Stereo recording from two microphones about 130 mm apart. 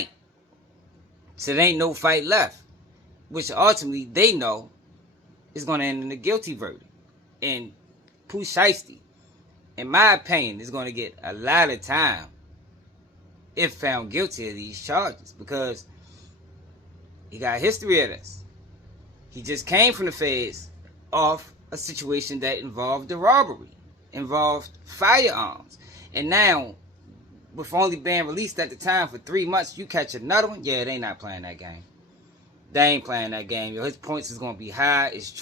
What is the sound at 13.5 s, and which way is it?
A man's voice, 25° right (ahead or behind).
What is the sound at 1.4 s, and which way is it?
A man's voice, 20° right (ahead or behind).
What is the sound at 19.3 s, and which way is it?
Speech, 25° right (ahead or behind).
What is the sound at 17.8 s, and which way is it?
Speech, 20° right (ahead or behind).